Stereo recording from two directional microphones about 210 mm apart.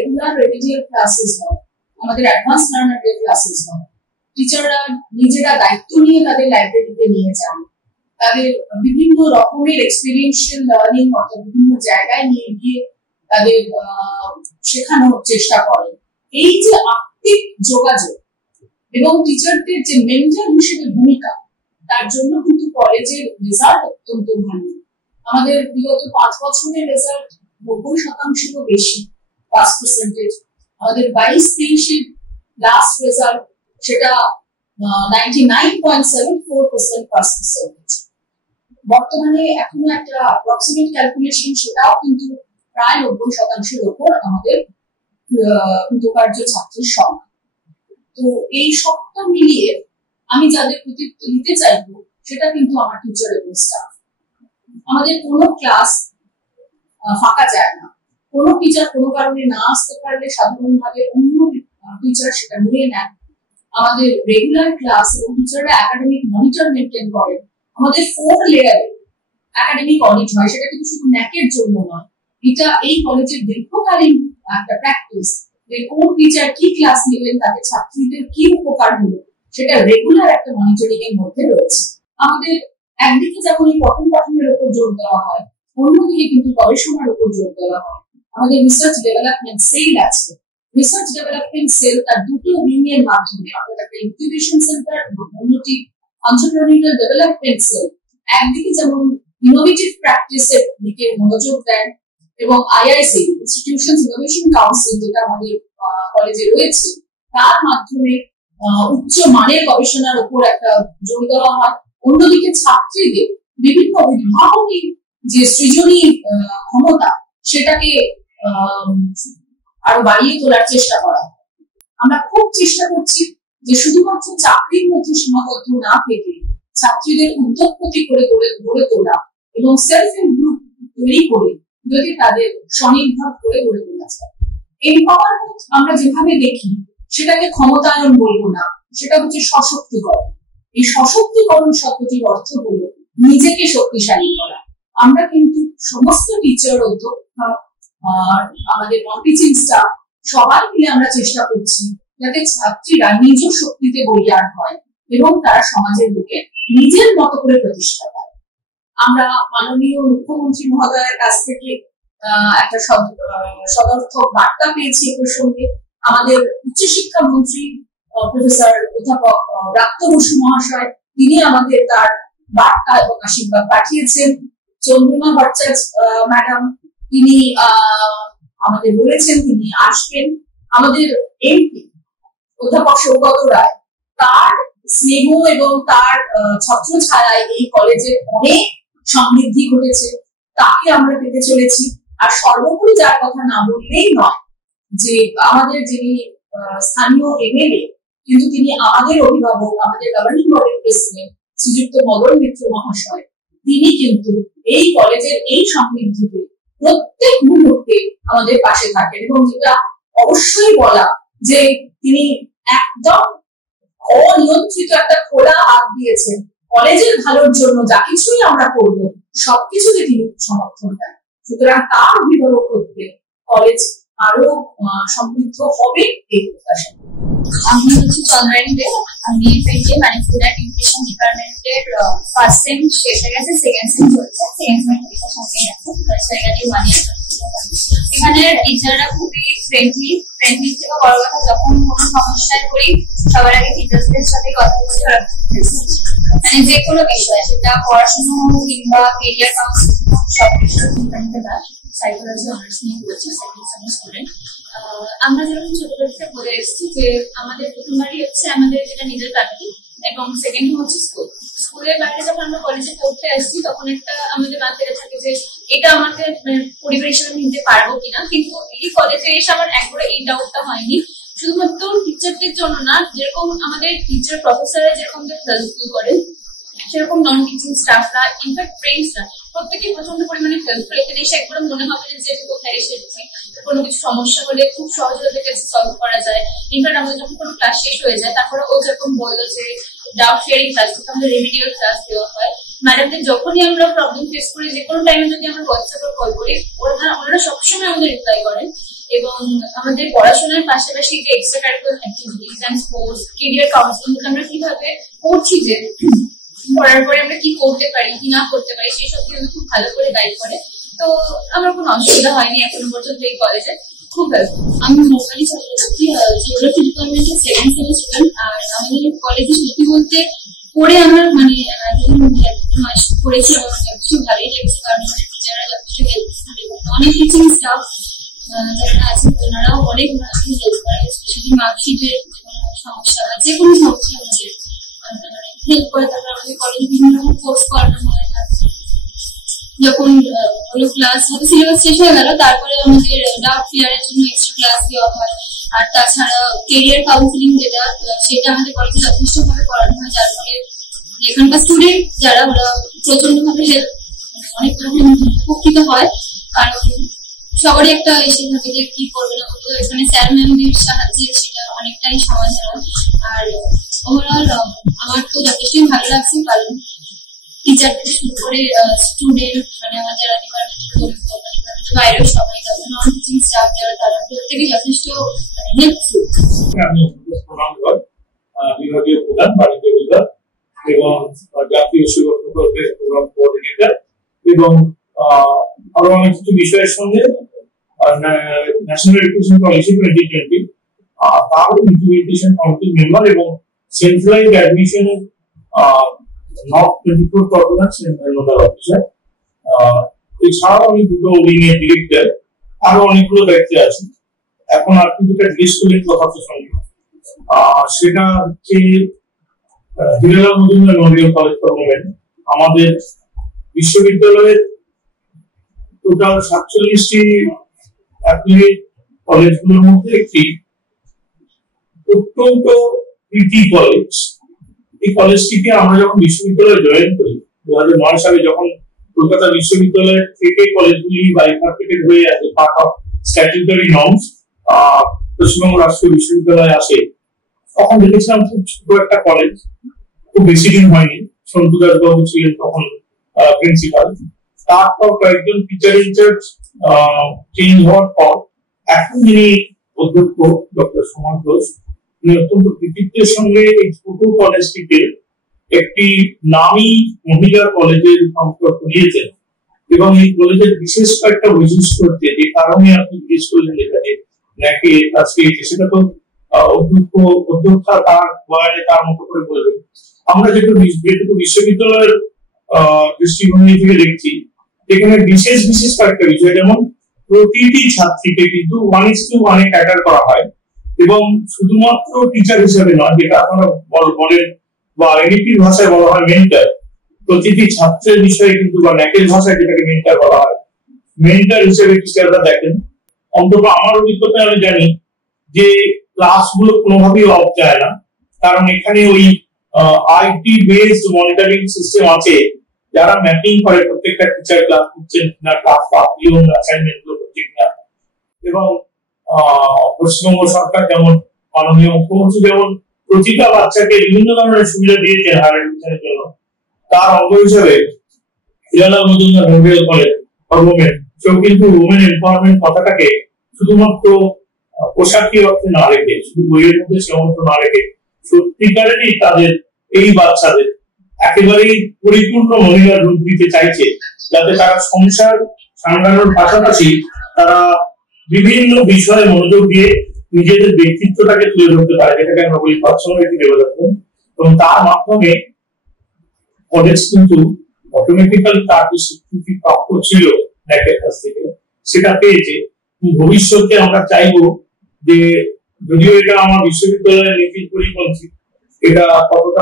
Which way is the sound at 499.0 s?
50° left (ahead or behind).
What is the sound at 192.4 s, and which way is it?
Speech, 25° left (ahead or behind).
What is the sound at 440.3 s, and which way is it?
A man's voice, 55° left (ahead or behind).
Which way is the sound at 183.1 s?
25° left (ahead or behind).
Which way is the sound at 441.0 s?
10° left (ahead or behind).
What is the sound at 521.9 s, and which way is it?
A man's voice, 15° left (ahead or behind).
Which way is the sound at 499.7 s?
30° left (ahead or behind).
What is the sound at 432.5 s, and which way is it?
Speech, 20° left (ahead or behind).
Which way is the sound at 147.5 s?
5° left (ahead or behind).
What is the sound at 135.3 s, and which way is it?
A woman's voice, 5° left (ahead or behind).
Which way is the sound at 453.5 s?
55° left (ahead or behind).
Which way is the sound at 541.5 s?
40° left (ahead or behind).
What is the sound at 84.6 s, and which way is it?
Speech, 25° left (ahead or behind).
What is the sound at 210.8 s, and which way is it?
Speech, 25° left (ahead or behind).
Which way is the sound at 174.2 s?
5° left (ahead or behind).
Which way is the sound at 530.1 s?
30° left (ahead or behind).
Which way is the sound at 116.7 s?
30° left (ahead or behind).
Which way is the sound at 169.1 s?
20° left (ahead or behind).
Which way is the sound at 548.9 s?
5° left (ahead or behind).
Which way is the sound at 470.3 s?
20° left (ahead or behind).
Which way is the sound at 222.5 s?
25° left (ahead or behind).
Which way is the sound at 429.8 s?
10° left (ahead or behind).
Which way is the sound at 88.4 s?
5° left (ahead or behind).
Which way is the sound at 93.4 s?
5° left (ahead or behind).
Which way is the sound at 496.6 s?
35° left (ahead or behind).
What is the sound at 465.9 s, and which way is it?
A man's voice, 30° left (ahead or behind).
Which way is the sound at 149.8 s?
10° left (ahead or behind).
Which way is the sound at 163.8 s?
25° left (ahead or behind).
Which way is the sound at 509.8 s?
5° left (ahead or behind).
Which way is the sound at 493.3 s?
40° left (ahead or behind).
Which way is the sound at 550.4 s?
10° left (ahead or behind).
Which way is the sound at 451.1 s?
10° left (ahead or behind).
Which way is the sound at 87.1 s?
20° left (ahead or behind).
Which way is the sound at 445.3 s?
10° left (ahead or behind).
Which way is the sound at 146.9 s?
25° left (ahead or behind).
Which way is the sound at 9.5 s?
5° left (ahead or behind).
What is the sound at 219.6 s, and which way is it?
Speech, 5° left (ahead or behind).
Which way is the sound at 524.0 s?
40° left (ahead or behind).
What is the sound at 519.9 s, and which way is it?
A man's voice, 10° left (ahead or behind).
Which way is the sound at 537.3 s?
20° left (ahead or behind).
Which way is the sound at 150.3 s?
25° left (ahead or behind).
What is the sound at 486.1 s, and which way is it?
Speech, 10° left (ahead or behind).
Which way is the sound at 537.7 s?
10° left (ahead or behind).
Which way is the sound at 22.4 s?
30° left (ahead or behind).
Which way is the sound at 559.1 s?
25° left (ahead or behind).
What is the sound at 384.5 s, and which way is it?
Speech, 35° left (ahead or behind).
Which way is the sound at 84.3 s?
5° left (ahead or behind).